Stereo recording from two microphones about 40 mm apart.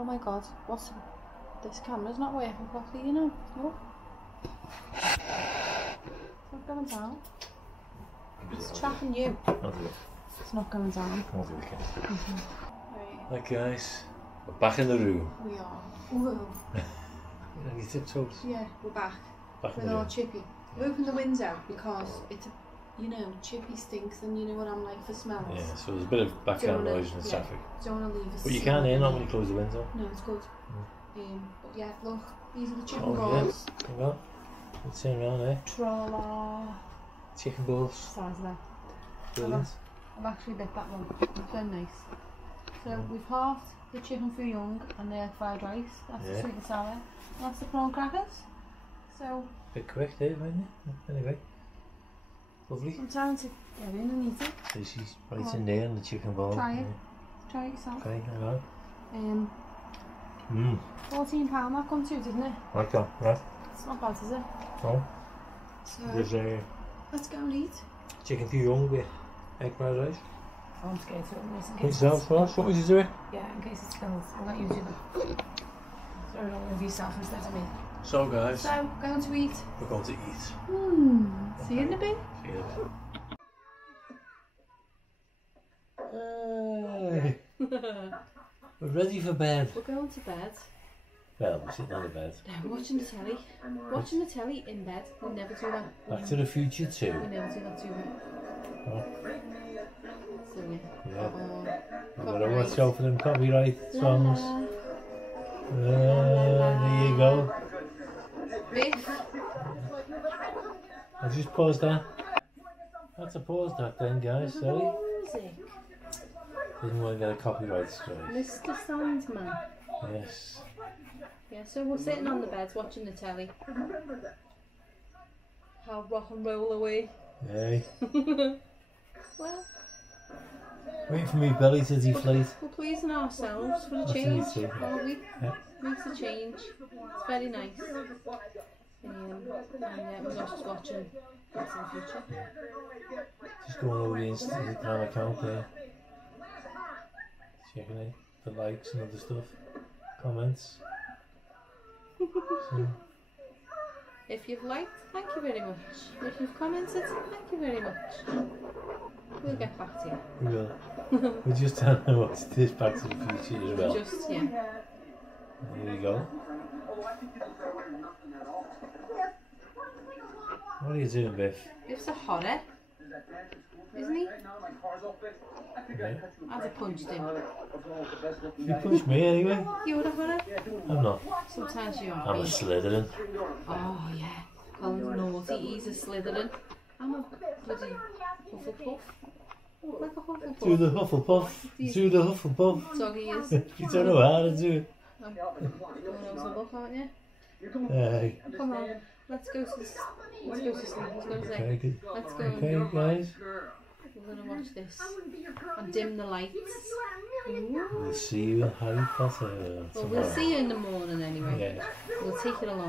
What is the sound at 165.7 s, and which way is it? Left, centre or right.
Music, centre.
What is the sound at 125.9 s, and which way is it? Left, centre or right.
A woman's voice, left.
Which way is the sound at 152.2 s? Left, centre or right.
Left.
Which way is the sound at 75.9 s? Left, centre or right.
Centre.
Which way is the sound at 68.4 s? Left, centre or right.
Centre.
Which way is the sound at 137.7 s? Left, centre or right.
Left.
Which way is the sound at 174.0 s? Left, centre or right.
Left.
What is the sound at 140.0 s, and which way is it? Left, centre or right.
A woman's voice, centre.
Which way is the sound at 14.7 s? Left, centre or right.
Centre.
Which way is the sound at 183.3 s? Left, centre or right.
Left.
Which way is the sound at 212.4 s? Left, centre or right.
Centre.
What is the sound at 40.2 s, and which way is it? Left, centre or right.
Speech, left.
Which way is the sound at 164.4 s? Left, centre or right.
Left.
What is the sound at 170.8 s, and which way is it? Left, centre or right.
Speech, centre.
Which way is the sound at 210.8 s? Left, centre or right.
Left.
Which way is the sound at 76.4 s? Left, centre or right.
Left.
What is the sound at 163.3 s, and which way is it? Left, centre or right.
Speech, centre.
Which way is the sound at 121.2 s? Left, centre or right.
Centre.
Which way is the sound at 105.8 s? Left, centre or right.
Centre.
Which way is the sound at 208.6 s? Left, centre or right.
Left.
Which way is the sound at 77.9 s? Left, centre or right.
Centre.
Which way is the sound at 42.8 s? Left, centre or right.
Centre.